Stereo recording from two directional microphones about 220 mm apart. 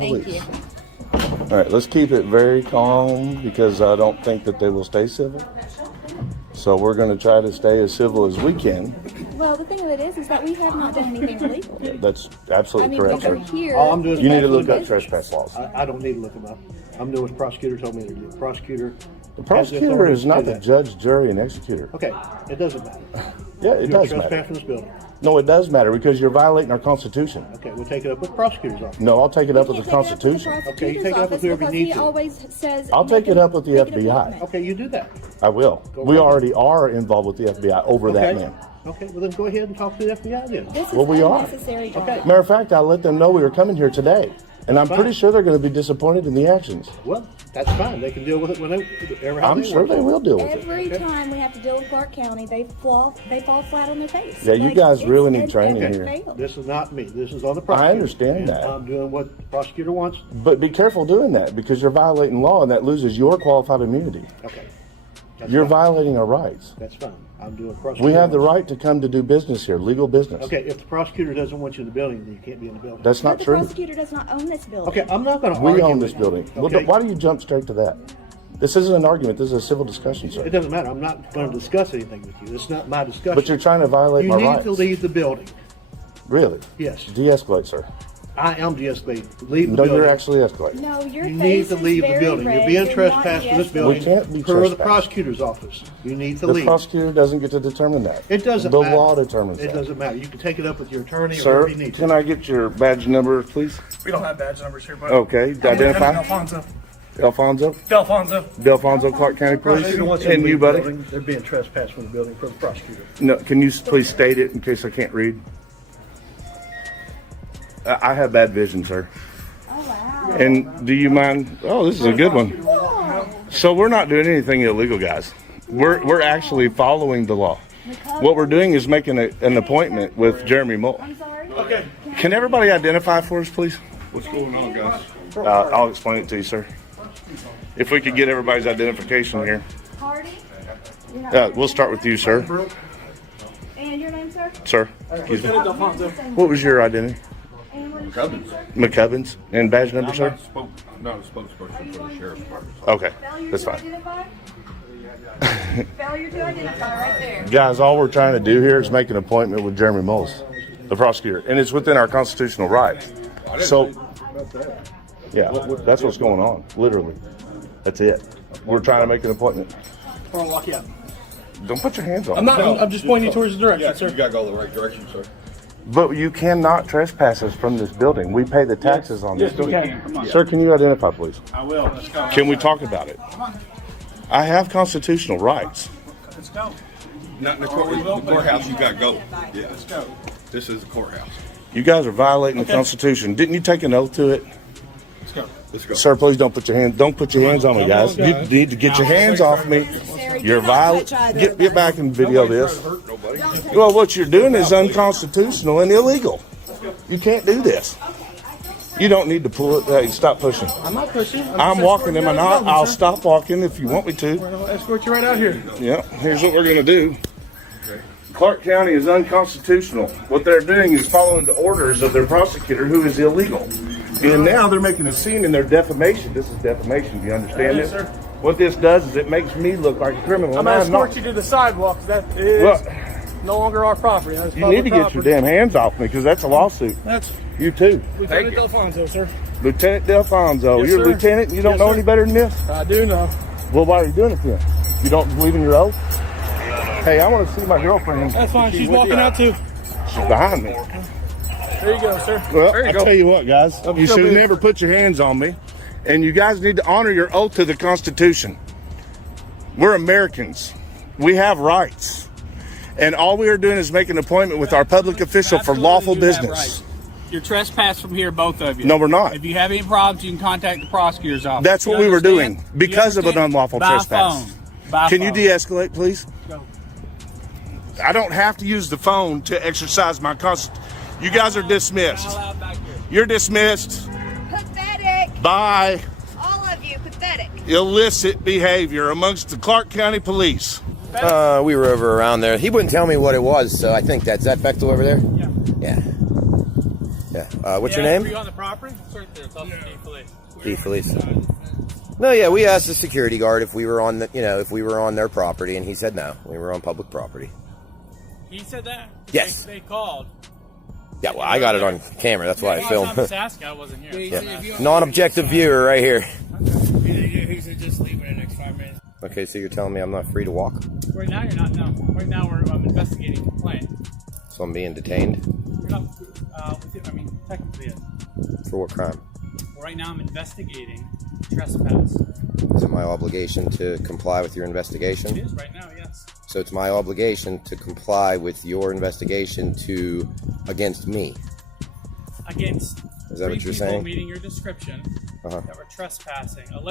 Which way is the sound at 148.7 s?
10° right (ahead or behind).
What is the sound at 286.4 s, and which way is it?
Vehicle, 40° right (ahead or behind).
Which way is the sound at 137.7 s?
10° right (ahead or behind).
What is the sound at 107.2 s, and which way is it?
Speech, 15° right (ahead or behind).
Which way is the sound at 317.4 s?
40° right (ahead or behind).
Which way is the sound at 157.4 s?
30° right (ahead or behind).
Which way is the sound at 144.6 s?
10° right (ahead or behind).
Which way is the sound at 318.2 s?
40° right (ahead or behind).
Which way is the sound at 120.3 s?
5° right (ahead or behind).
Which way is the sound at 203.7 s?
10° right (ahead or behind).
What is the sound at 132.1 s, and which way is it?
Speech, 5° right (ahead or behind).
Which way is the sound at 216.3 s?
40° right (ahead or behind).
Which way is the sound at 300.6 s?
10° left (ahead or behind).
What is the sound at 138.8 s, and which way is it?
A man's voice, 10° right (ahead or behind).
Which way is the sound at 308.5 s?
Centre (ahead or behind).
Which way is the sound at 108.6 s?
15° right (ahead or behind).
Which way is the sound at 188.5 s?
35° right (ahead or behind).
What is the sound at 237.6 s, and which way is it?
Speech, 20° right (ahead or behind).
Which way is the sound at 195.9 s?
15° right (ahead or behind).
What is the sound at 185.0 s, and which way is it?
Speech, 5° right (ahead or behind).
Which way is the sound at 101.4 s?
20° right (ahead or behind).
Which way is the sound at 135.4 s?
15° right (ahead or behind).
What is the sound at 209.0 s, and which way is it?
Speech, 10° right (ahead or behind).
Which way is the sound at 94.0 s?
25° right (ahead or behind).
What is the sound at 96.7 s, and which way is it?
Speech, 25° right (ahead or behind).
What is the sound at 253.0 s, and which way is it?
Speech, 40° right (ahead or behind).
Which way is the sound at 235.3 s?
5° right (ahead or behind).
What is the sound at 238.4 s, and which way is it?
Speech, 50° right (ahead or behind).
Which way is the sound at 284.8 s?
40° right (ahead or behind).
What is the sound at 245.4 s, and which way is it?
Speech, 15° left (ahead or behind).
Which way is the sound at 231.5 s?
15° right (ahead or behind).